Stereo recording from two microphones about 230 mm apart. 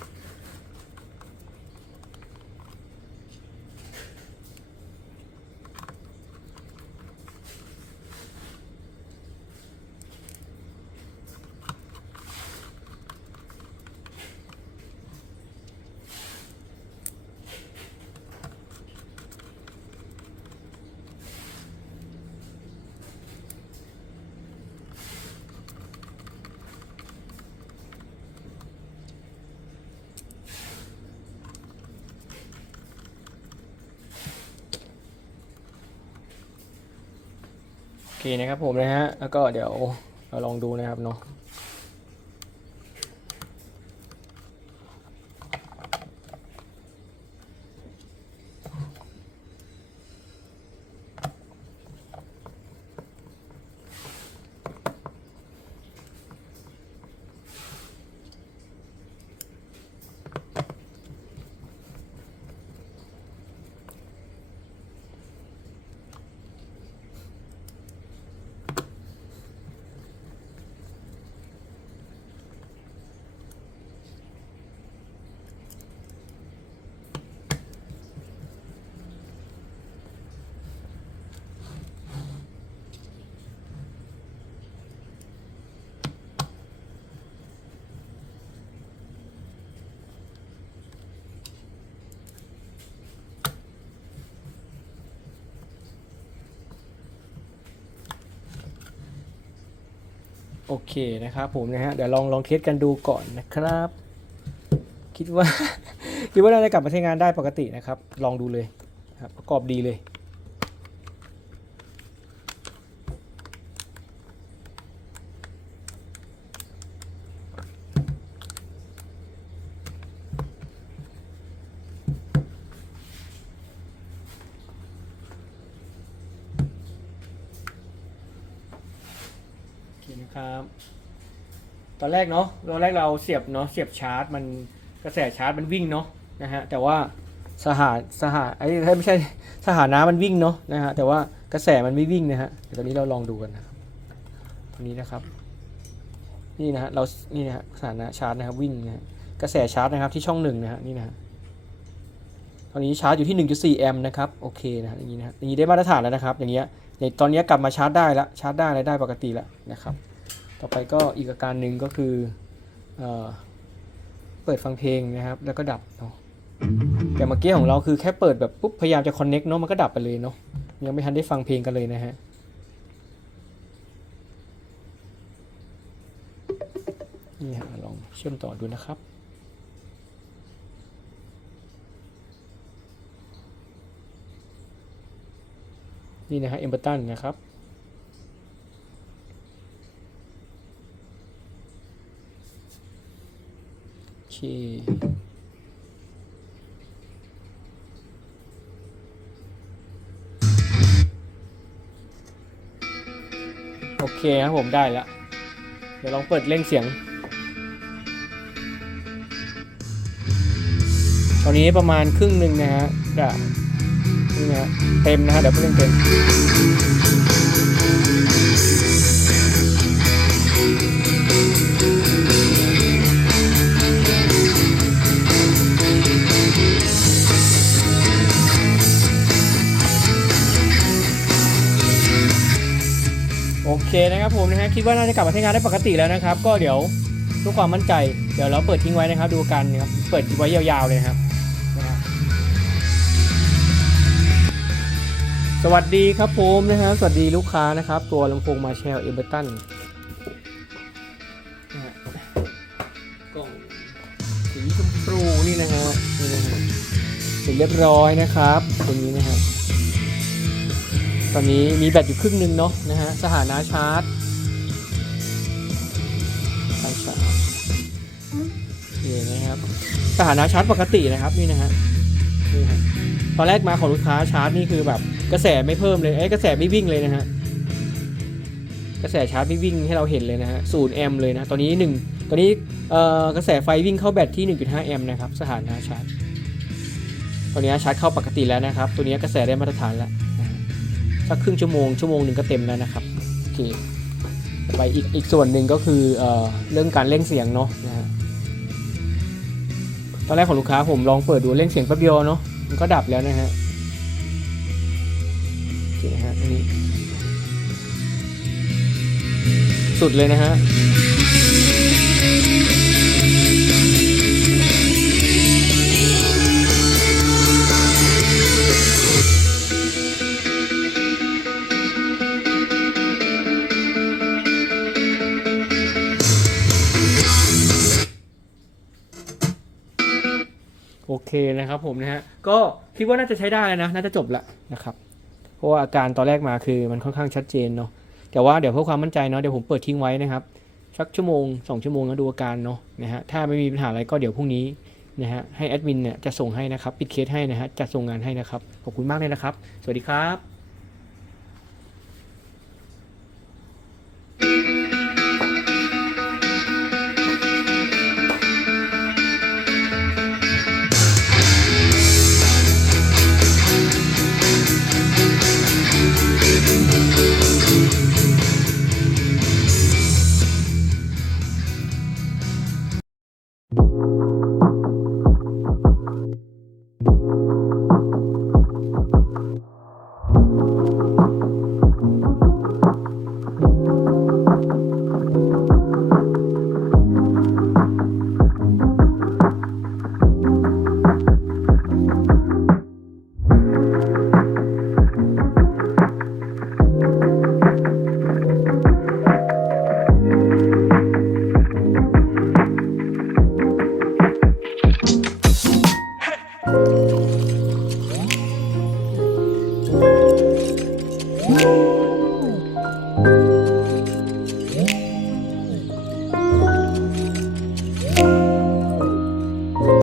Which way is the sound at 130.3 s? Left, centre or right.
Centre.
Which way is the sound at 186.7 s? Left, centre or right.
Centre.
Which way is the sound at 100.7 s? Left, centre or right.
Centre.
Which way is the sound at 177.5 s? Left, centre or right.
Centre.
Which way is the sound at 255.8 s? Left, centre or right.
Centre.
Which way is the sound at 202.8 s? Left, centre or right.
Centre.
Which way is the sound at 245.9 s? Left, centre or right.
Centre.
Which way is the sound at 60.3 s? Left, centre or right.
Centre.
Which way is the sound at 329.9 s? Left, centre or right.
Centre.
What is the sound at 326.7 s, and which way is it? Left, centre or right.
Music, centre.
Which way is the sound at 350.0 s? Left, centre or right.
Centre.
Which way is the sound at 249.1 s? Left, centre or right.
Centre.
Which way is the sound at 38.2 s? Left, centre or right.
Centre.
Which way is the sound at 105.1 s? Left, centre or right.
Centre.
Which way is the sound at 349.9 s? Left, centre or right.
Centre.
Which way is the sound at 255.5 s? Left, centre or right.
Centre.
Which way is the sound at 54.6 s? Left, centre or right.
Centre.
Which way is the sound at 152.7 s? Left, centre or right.
Centre.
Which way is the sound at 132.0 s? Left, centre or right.
Centre.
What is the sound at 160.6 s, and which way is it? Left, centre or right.
Speech, left.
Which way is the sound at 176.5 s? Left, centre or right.
Centre.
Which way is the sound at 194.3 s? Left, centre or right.
Centre.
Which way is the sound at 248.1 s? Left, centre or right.
Centre.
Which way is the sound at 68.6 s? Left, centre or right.
Centre.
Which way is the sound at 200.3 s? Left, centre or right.
Centre.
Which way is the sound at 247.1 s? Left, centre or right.
Centre.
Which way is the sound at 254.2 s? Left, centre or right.
Centre.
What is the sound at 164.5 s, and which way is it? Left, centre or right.
Speech, centre.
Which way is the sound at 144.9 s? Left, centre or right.
Centre.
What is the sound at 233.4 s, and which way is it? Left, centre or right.
Music, centre.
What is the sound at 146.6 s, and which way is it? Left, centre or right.
Speech, centre.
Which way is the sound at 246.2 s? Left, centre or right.
Centre.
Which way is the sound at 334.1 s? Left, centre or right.
Centre.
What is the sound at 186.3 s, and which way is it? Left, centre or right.
Speech, centre.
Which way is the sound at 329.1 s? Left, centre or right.
Centre.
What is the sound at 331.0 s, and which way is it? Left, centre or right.
Speech, centre.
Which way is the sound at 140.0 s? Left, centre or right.
Centre.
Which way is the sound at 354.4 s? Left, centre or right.
Centre.